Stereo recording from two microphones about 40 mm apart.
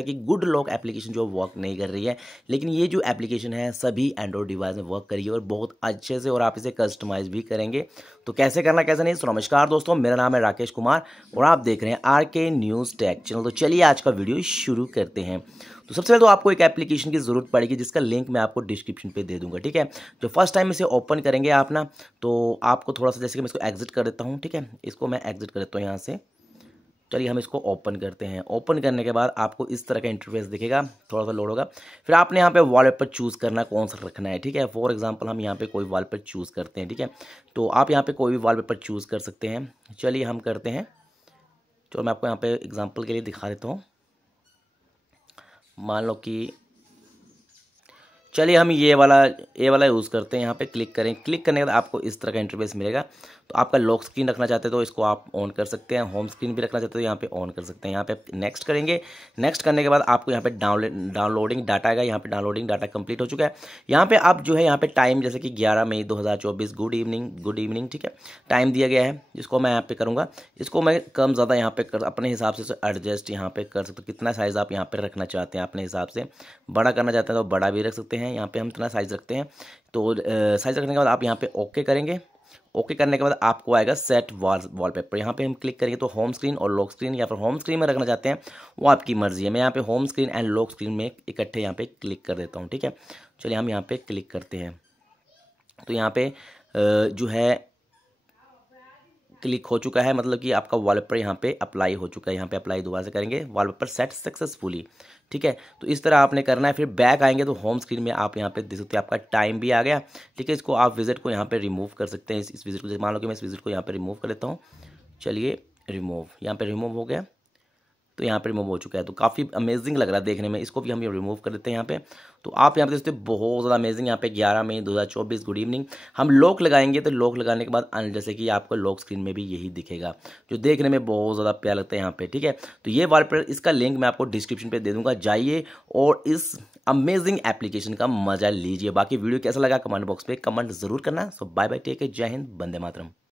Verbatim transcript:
कि good lock application जो work नहीं कर रही है, लेकिन ये जो एप्लीकेशन है सभी एंड्रॉइड डिवाइस में वर्क करिए और बहुत अच्छे से, और आप इसे कस्टमाइज भी करेंगे। तो कैसे करना कैसे नहीं। तो नमस्कार दोस्तों, मेरा नाम है राकेश कुमार और आप देख रहे हैं आर के न्यूज़ टेक चैनल। तो चलिए आज का वीडियो शुरू करते हैं। तो सबसे पहले तो आपको एक एप्लीकेशन की ज़रूरत पड़ेगी जिसका लिंक मैं आपको डिस्क्रिप्शन पे दे दूंगा, ठीक है। जो फर्स्ट टाइम इसे ओपन करेंगे आप ना, तो आपको थोड़ा सा, जैसे कि मैं इसको एग्जिट कर देता हूँ, ठीक है, इसको मैं एग्जिट कर देता हूँ यहाँ से। चलिए हम इसको ओपन करते हैं। ओपन करने के बाद आपको इस तरह का इंटरफेस दिखेगा, थोड़ा सा लोड होगा। फिर आपने यहाँ पे वॉलपेपर चूज़ करना कौन सा रखना है, ठीक है। फॉर एग्जांपल हम यहाँ पे कोई वॉलपेपर चूज़ करते हैं, ठीक है। तो आप यहाँ पे कोई भी वॉलपेपर चूज़ कर सकते हैं। चलिए हम करते हैं, तो मैं आपको यहाँ पे एग्जाम्पल के लिए दिखा देता हूँ। मान लो कि चलिए हम ये वाला ये वाला यूज़ करते हैं। यहाँ पे क्लिक करें। क्लिक करने के बाद आपको इस तरह का इंटरफेस मिलेगा। तो आपका लॉक स्क्रीन रखना चाहते हैं तो इसको आप ऑन कर सकते हैं। होम स्क्रीन भी रखना चाहते हो यहाँ पे ऑन कर सकते हैं। यहाँ पे नेक्स्ट करेंगे। नेक्स्ट करने के बाद आपको यहाँ पे डाउनलोड डाउनलोडिंग डाटा आएगा। यहाँ पे डाउनलोडिंग डाटा कंप्लीट हो चुका है। यहाँ पे आप जो है यहाँ पे टाइम जैसे कि ग्यारह मई दो हज़ार चौबीस गुड इवनिंग गुड इवनिंग ठीक है, टाइम दिया गया है, जिसको मैं यहाँ पे करूँगा। इसको मैं कम ज़्यादा यहाँ पे कर अपने हिसाब से एडजस्ट यहाँ पे कर सकते हो। कितना साइज़ आप यहाँ पे रखना चाहते हैं अपने हिसाब से, बड़ा करना चाहते हैं तो बड़ा भी रख सकते हैं। यहाँ पे हम इतना साइज़ रखते हैं। तो साइज़ रखने के बाद आप यहाँ पे ओके करेंगे। ओके करने के बाद आपको आएगा सेट वॉल वॉलपेपर। यहाँ पे हम क्लिक करेंगे तो होम स्क्रीन और लॉक स्क्रीन, या फिर होम स्क्रीन में रखना चाहते हैं वो आपकी मर्जी है। मैं यहाँ पे home screen and lock screen में इकट्ठे यहाँ पे क्लिक कर देता हूँ, ठीक है। चलिए हम यहाँ पे क्लिक करते हैं। तो यहाँ पे जो है क्लिक हो चुका है, मतलब कि आपका वॉलपेपर यहाँ पे अप्लाई हो चुका है। यहाँ पे अप्लाई दोबारा से करेंगे, वॉलपेपर सेट सक्सेसफुली, ठीक है। तो इस तरह आपने करना है। फिर बैक आएंगे तो होम स्क्रीन में आप यहाँ पे देख सकते हैं आपका टाइम भी आ गया, ठीक है। इसको आप विजिट को यहाँ पे रिमूव कर सकते हैं। इस, इस विजिट को मान लो कि मैं इस विजिट को यहाँ पे रिमूव कर लेता हूँ। चलिए रिमूव, यहाँ पे रिमूव हो गया। तो यहाँ पे रिमूव हो चुका है। तो काफ़ी अमेजिंग लग रहा है देखने में। इसको भी हम रिमूव कर देते हैं यहाँ पे। तो आप यहाँ पे देखते हैं बहुत ज़्यादा अमेजिंग। यहाँ पे ग्यारह मई दो हज़ार चौबीस गुड इवनिंग। हम लॉक लगाएंगे तो लॉक लगाने के बाद जैसे कि आपको लॉक स्क्रीन में भी यही दिखेगा, जो देखने में बहुत ज़्यादा प्यारा लगता है यहाँ पे, ठीक है। तो ये वॉलपेपर, इसका लिंक मैं आपको डिस्क्रिप्शन पे दे दूँगा, जाइए और इस अमेजिंग एप्लीकेशन का मजा लीजिए। बाकी वीडियो कैसा लगा कमेंट बॉक्स पे कमेंट जरूर करना। सो बाय बाय, टेक केयर, जय हिंद, वंदे मातरम।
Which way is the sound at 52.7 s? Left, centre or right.
Centre.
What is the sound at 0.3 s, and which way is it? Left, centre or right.
Speech, centre.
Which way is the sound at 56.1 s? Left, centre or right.
Right.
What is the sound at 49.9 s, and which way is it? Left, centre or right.
Speech, right.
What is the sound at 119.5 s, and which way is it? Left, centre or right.
Speech, centre.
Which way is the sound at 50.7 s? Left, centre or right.
Centre.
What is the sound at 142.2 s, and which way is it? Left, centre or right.
Speech, right.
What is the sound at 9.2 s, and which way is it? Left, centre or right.
Speech, centre.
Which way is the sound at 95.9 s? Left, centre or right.
Centre.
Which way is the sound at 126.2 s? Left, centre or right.
Centre.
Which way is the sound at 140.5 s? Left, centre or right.
Centre.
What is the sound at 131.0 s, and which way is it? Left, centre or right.
Speech, right.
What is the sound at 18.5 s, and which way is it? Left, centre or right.
Speech, right.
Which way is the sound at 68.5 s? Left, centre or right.
Centre.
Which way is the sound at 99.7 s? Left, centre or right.
Right.